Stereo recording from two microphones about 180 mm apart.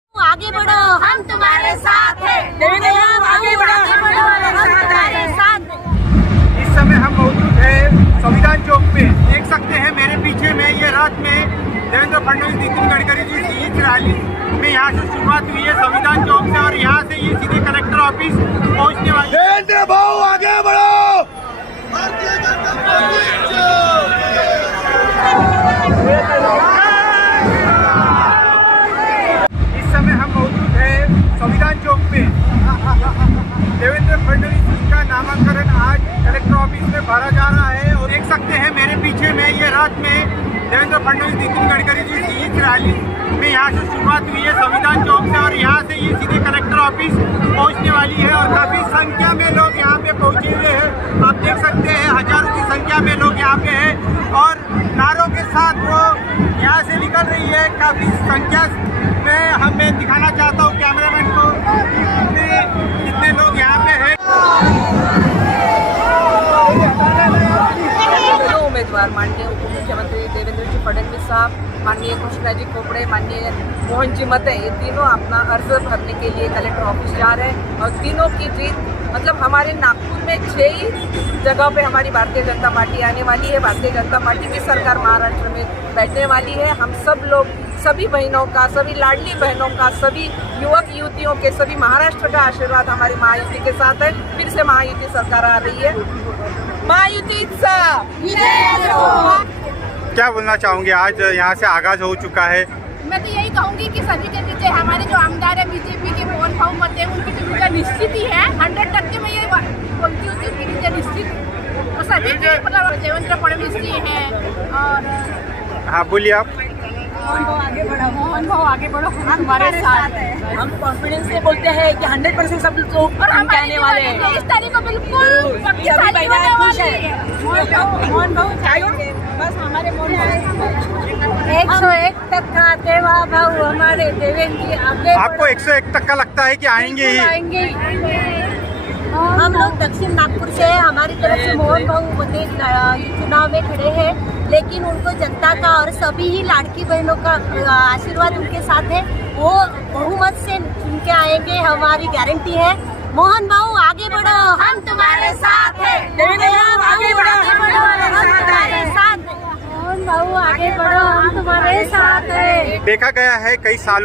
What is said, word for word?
आगे बढ़ो हम तुम्हारे साथ हैं। आगे बढ़ो हम तुम्हारे साथ हैं। इस समय हम मौजूद है संविधान चौक पे। देख सकते हैं मेरे पीछे में ये रात में देवेंद्र फडणवीस नितिन गडकरी जी की इस रैली में यहाँ से शुरुआत हुई है संविधान चौक से और यहाँ से ये सीधे कलेक्टर ऑफिस पहुँचने वाली। देवेंद्र भाऊ आगे बढ़ो। भारतीय जनता पार्टी इस समय हम मौजूद है संविधान चौक पे। देवेंद्र फडणवीस जी का नामांकन आज कलेक्टर ऑफिस में भरा जा रहा है और देख सकते हैं मेरे पीछे में ये रात में देवेंद्र फडणवीस नितिन गडकरी जी की इस रैली में यहाँ से शुरुआत हुई है संविधान चौक से और यहाँ से ये सीधे कलेक्टर ऑफिस पहुँचने वाली है और काफ़ी संख्या में लोग यहाँ पे पहुँचे हुए हैं। आप देख सकते हैं हजारों की संख्या में लोग यहाँ पे हैं और नारों के साथ वो यहाँ से निकल रही है। काफ़ी संख्या में हमें दिखाना चाहता हूँ कैमरामैन को कितने कितने लोग यहाँ पे हैं। उम्मीदवार माननीय उपमुख्यमंत्री देवेंद्र जी फडणवीस साहब, माननीय कृष्णाजी खोपड़े, माननीय मोहनजी मते, ये तीनों अपना अर्ज भरने के लिए कलेक्टर ऑफिस जा रहे हैं और तीनों की जीत मतलब हमारे नागपुर में छः ही जगह पे हमारी भारतीय जनता पार्टी आने वाली है। भारतीय जनता पार्टी की सरकार महाराष्ट्र में बैठने वाली है। हम सब लोग सभी बहनों का, सभी लाडली बहनों का, सभी युवक युवतियों के, सभी महाराष्ट्र का आशीर्वाद हमारी महायुति के साथ है। फिर से महायुति सरकार आ रही है। महायुति क्या बोलना चाहूँगी? आज यहाँ से आगाज हो चुका है। मैं तो यही कहूँगी कि सभी के पीछे हमारे जो आमदार है बीजेपी के मोहन भाऊ मते, उनकी तो विजय निश्चित ही है। हंड्रेड टक्के में ये बोलती हूँ कि विजय निश्चित तो सभी के मतलब देवेंद्र फडणवीस जी हैं। और हाँ बोलिए आप। मोहन भाऊ आगे बढ़ो, मोहन भाऊ आगे बढ़ो, हमारे साथ है। हम कॉन्फिडेंस से बोलते हैं कि हंड्रेड परसेंट सब लोग हम कहने वाले हैं। इस तारीख को बिल्कुल पक्की शादी होने वाली है। मोहन भाऊ बस हमारे मोहन एक सौ एक तक का देवा भाऊ हमारे देवेंद्र जी आगे। आपको एक सौ एक तक का लगता है कि आएंगे ही? आएंगे। हम लोग दक्षिण नागपुर से हमारी तरफ से मोहन भाऊ मते चुनाव में खड़े हैं, लेकिन उनको जनता का और सभी ही लाड़की बहनों का आशीर्वाद उनके साथ है। वो बहुमत से चुन के आएंगे, हमारी गारंटी है। मोहन भाऊ आगे बढ़ो हम तुम्हारे साथ हैं। आगे बढ़ो हम तुम्हारे साथ हैं। मोहन भाऊ आगे बढ़ो हम तुम्हारे साथ हैं। देखा गया है कई सालों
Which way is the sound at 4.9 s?
Centre (ahead or behind).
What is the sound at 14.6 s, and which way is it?
Speech, 15° left (ahead or behind).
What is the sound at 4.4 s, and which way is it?
Chatter, 70° left (ahead or behind).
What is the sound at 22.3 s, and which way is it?
Chatter, 35° left (ahead or behind).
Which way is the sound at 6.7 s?
Centre (ahead or behind).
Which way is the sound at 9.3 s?
20° left (ahead or behind).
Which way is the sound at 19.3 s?
30° left (ahead or behind).